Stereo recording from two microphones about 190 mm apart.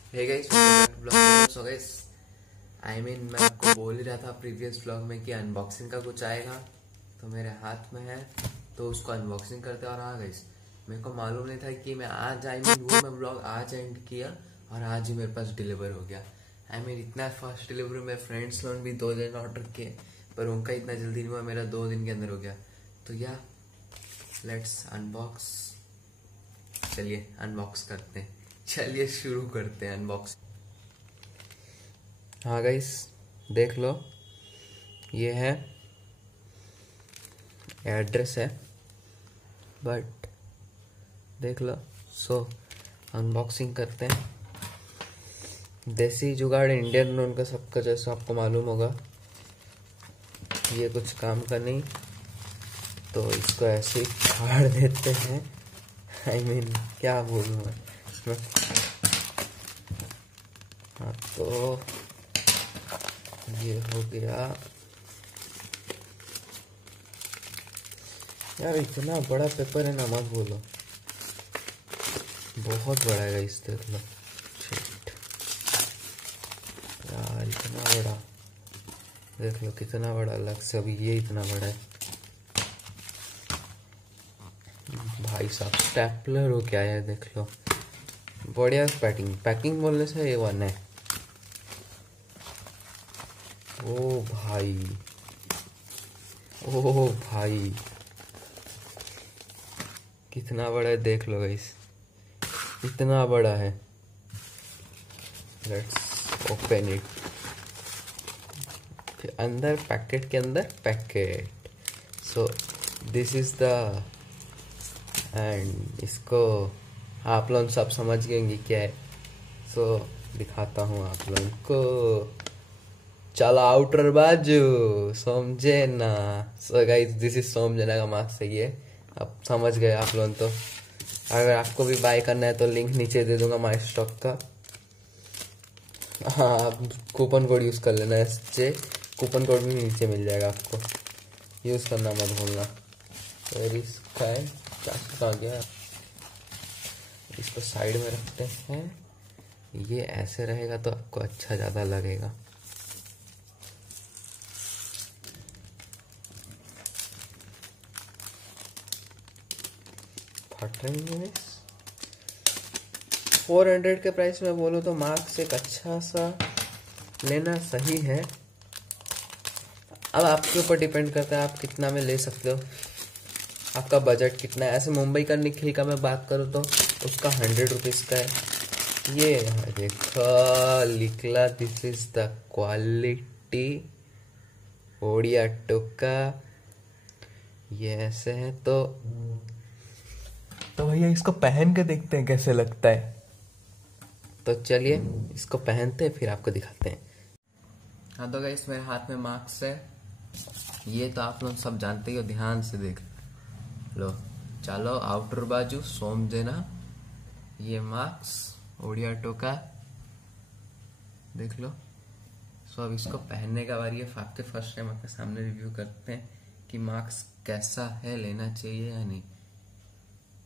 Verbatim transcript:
Hey guys, so guys I mean मैं आपको बोल ही रहा था प्रीवियस व्लॉग में कि अनबॉक्सिंग का कुछ आएगा, तो मेरे हाथ में है तो उसको अनबॉक्सिंग करते। और हाँ गाइस, मेरे को मालूम नहीं था कि मैं आज आई मीन वो मैं व्लॉग आज एंड किया और आज ही मेरे पास डिलीवर हो गया। आई मीन इतना फास्ट डिलीवरी, मेरे फ्रेंड्स लोग भी दो दिन ऑर्डर किए पर उनका इतना जल्दी नहीं हुआ, मेरा दो दिन के अंदर हो गया। तो या लेट्स अनबॉक्स, चलिए अनबॉक्स करते हैं, चलिए शुरू करते हैं अनबॉक्स। हाँ गाइस देख लो, ये है एड्रेस है, बट देख लो। सो अनबॉक्सिंग करते हैं। देसी जुगाड़ इंडियन उनका सबका जैसा आपको मालूम होगा, ये कुछ काम का नहीं, तो इसको ऐसे ही फाड़ देते हैं। आई मीन क्या बोलूँ मैं, हाँ तो ये हो गया यार। इतना बड़ा पेपर है ना, मत बोलो, बहुत बड़ा है इस, देख लो। शिट यार, इतना बड़ा, देख लो कितना बड़ा, अलग से अभी ये इतना बड़ा है भाई साहब। स्टेपलर हो क्या है, देख लो, बढ़िया पैकिंग। पैकिंग बोलने से ये वन है। ओ भाई, ओ भाई कितना बड़ा है, देख लो गाइस, इतना बड़ा है। Let's open it. अंदर पैकेट के अंदर packet. So this is the end इसको आप लोग सब समझ गएंगे क्या है। सो so, दिखाता हूँ आप लोगों को, चला आउटर बाजू, समझे ना। सो गाइस दिस इज समझना का मार्क्स सही है, अब समझ गए आप लोग। तो अगर आपको भी बाय करना है तो लिंक नीचे दे दूंगा माई स्टॉक का। हाँ, आप कूपन कोड यूज कर लेना, एस जे कूपन कोड भी नीचे मिल जाएगा आपको, यूज करना मत भूलना। तो इसका है क्या आ गया, इसको साइड में रखते हैं, ये ऐसे रहेगा तो आपको अच्छा ज्यादा लगेगा। फट रही है। फोर हंड्रेड के प्राइस में बोलो तो मार्क्स एक अच्छा सा लेना सही है। अब आपके ऊपर डिपेंड करता है आप कितना में ले सकते हो, आपका बजट कितना है। ऐसे मुंबई का निखिल का मैं बात करूँ तो उसका हंड्रेड रुपीज़ का है। ये देखो लिखला, this is the quality Odia टोका, ये ऐसे है। तो तो भैया इसको पहन के देखते हैं कैसे लगता है। तो चलिए इसको पहनते हैं फिर आपको दिखाते हैं। हाँ तो गाइस मेरे हाथ में मास्क है, ये तो आप लोग सब जानते ही हो, ध्यान से देख लो। चलो आउटर बाजू सोम देना, ये मास्क ओडिया टोका देख लो। सो अब इसको पहनने का बारी है। आपके फर्स्ट टाइम आपके सामने रिव्यू करते हैं कि मास्क कैसा है, लेना चाहिए या नहीं।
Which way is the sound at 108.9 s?
5° right (ahead or behind).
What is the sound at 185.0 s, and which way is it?
Speech, centre (ahead or behind).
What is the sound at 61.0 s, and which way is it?
Speech, 5° left (ahead or behind).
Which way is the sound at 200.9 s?
5° right (ahead or behind).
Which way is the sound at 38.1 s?
Centre (ahead or behind).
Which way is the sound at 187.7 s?
5° right (ahead or behind).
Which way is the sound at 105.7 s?
10° right (ahead or behind).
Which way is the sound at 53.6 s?
15° right (ahead or behind).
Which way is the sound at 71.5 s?
Centre (ahead or behind).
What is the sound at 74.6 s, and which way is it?
Crumpling, centre (ahead or behind).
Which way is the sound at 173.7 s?
Centre (ahead or behind).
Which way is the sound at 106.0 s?
10° right (ahead or behind).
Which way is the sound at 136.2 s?
20° right (ahead or behind).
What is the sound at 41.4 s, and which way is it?
Speech, 10° right (ahead or behind).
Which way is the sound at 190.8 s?
10° right (ahead or behind).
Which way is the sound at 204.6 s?
Centre (ahead or behind).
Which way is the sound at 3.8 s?
Centre (ahead or behind).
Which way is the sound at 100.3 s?
5° right (ahead or behind).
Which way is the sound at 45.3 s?
10° right (ahead or behind).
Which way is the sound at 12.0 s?
10° right (ahead or behind).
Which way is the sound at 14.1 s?
Centre (ahead or behind).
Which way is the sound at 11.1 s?
Centre (ahead or behind).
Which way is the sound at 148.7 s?
20° left (ahead or behind).